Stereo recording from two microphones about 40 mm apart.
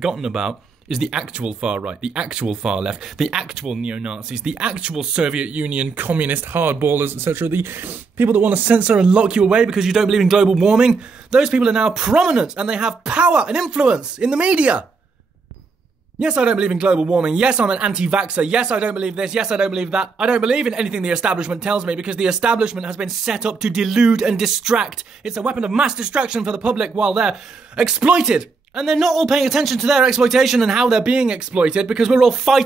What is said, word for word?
forgotten about is the actual far right, the actual far left, the actual neo-Nazis, the actual Soviet Union communist hardballers, et cetera. The people that want to censor and lock you away because you don't believe in global warming. Those people are now prominent and they have power and influence in the media. Yes, I don't believe in global warming. Yes, I'm an anti-vaxxer. Yes, I don't believe this. Yes, I don't believe that. I don't believe in anything the establishment tells me because the establishment has been set up to delude and distract. It's a weapon of mass distraction for the public while they're exploited. And they're not all paying attention to their exploitation and how they're being exploited because we're all fighting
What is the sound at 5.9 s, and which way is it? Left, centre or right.
Speech, right.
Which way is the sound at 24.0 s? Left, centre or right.
Centre.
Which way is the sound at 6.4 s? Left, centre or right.
Right.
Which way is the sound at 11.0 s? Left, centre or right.
Right.